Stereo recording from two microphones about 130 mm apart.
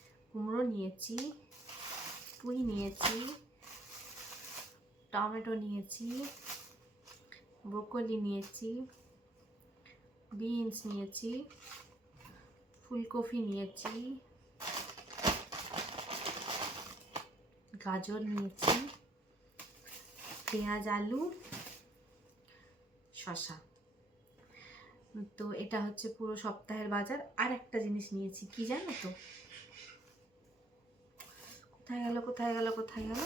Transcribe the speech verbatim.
কুমড়ো নিয়েছি, পুঁই নিয়েছি, টমেটো নিয়েছি, ব্রোকলি নিয়েছি, বিনস নিয়েছি, ফুলকপি নিয়েছি, গাজর নিয়েছি, পেঁয়াজ, আলু, শসা। তো এটা হচ্ছে পুরো সপ্তাহের বাজার। আর একটা জিনিস নিয়েছি, কি জানো তো? কোথায় গেল কোথায় গেল কোথায় গেল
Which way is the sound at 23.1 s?
15° left (ahead or behind).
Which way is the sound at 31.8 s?
10° left (ahead or behind).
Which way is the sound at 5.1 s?
15° left (ahead or behind).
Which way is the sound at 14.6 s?
30° right (ahead or behind).